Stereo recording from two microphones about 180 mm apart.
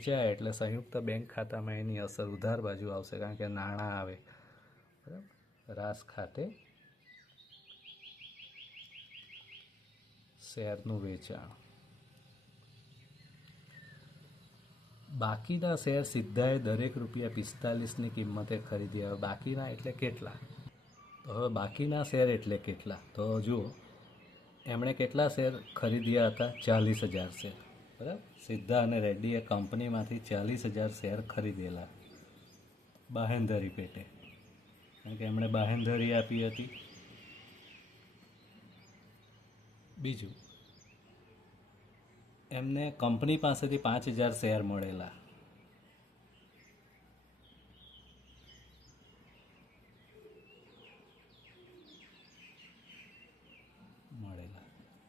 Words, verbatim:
જાય એટલે સંયુક્ત બેંક ખાતામાં એની અસર ઉધાર બાજુ આવશે, કારણ કે નાણાં આવે, બરાબર। રાસ ખાતે શેરનું વેચાણ, બાકીના શેર સીધાએ દરેક રૂપિયા પિસ્તાલીસની કિંમતે ખરીદી આવે। બાકીના એટલે કેટલા? તો હવે બાકીના શેર એટલે કેટલા? તો જુઓ, એમણે કેટલા શેર ખરીદ્યા હતા? ચાલીસ હજાર શેર, બરાબર। સિદ્ધા અને રેડ્ડીએ કંપનીમાંથી ચાલીસ હજાર શેર ખરીદેલા બાહેંધરી પેટે, કારણ કે એમણે બાહેંધરી આપી હતી। બીજું, એમને કંપની પાસેથી પાંચ હજાર શેર મળેલા, મળેલા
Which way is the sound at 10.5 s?
25° left (ahead or behind).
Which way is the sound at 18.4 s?
20° left (ahead or behind).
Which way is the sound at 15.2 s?
25° left (ahead or behind).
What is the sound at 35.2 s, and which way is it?
Speech, 40° left (ahead or behind).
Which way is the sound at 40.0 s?
35° left (ahead or behind).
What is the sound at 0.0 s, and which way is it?
Speech, 25° left (ahead or behind).